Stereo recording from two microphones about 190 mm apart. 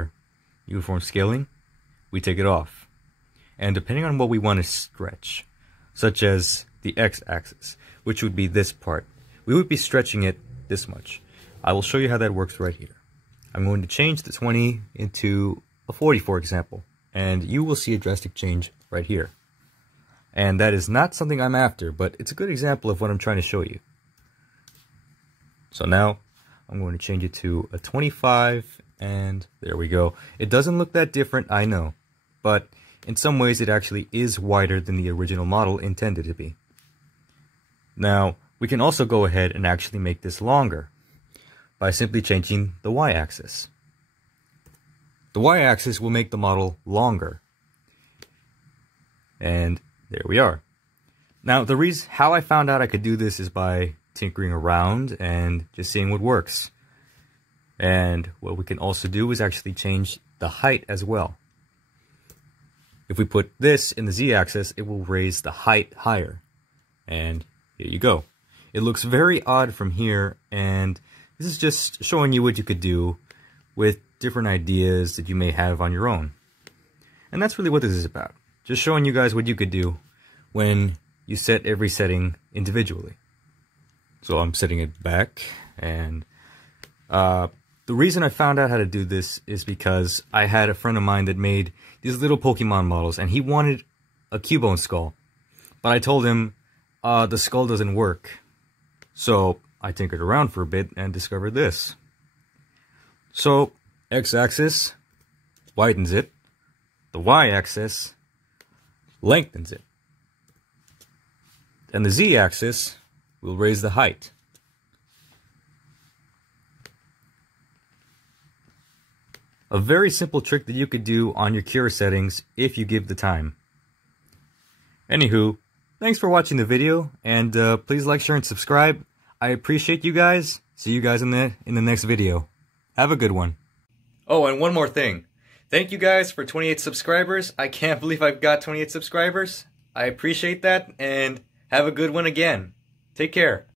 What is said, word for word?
uniform scaling, we take it off. And depending on what we want to stretch, such as the x-axis, which would be this part, we would be stretching it this much. I will show you how that works right here. I'm going to change the twenty into a forty, for example, and you will see a drastic change right here. And that is not something I'm after, but it's a good example of what I'm trying to show you. So now I'm going to change it to a twenty-five, and there we go. It doesn't look that different, I know, but in some ways it actually is wider than the original model intended to be. Now, we can also go ahead and actually make this longer by simply changing the y-axis. The y-axis will make the model longer. And there we are. Now, the reason how I found out I could do this is by tinkering around and just seeing what works. And what we can also do is actually change the height as well. If we put this in the z-axis, it will raise the height higher. And here you go. It looks very odd from here, and this is just showing you what you could do with different ideas that you may have on your own. And that's really what this is about. Just showing you guys what you could do when you set every setting individually. So I'm setting it back, and uh, the reason I found out how to do this is because I had a friend of mine that made these little Pokemon models, and he wanted a Cubone skull. But I told him uh, the skull doesn't work. So I tinkered around for a bit and discovered this. So x-axis widens it, the y-axis lengthens it, and the z-axis will raise the height. A very simple trick that you could do on your Cura settings if you give the time. Anywho, thanks for watching the video, and uh, please like, share, and subscribe. I appreciate you guys. See you guys in the in the next video. Have a good one. Oh, and one more thing. Thank you guys for twenty-eight subscribers. I can't believe I've got twenty-eight subscribers. I appreciate that, and have a good one again. Take care.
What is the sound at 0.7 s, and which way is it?
Speech, 10° right (ahead or behind).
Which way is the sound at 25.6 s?
25° right (ahead or behind).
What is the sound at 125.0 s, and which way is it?
Speech, 10° right (ahead or behind).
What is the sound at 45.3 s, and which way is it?
Speech, 30° right (ahead or behind).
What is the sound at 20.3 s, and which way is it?
Speech, 15° right (ahead or behind).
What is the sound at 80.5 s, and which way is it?
Speech, 30° right (ahead or behind).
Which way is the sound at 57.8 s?
15° right (ahead or behind).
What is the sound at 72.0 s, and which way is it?
Speech, 20° right (ahead or behind).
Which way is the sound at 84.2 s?
15° right (ahead or behind).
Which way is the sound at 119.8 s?
20° right (ahead or behind).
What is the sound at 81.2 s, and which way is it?
Speech, 15° right (ahead or behind).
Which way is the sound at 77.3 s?
15° right (ahead or behind).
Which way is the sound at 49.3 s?
15° right (ahead or behind).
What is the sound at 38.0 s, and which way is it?
Speech, 15° right (ahead or behind).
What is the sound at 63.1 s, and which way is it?
Speech, 25° right (ahead or behind).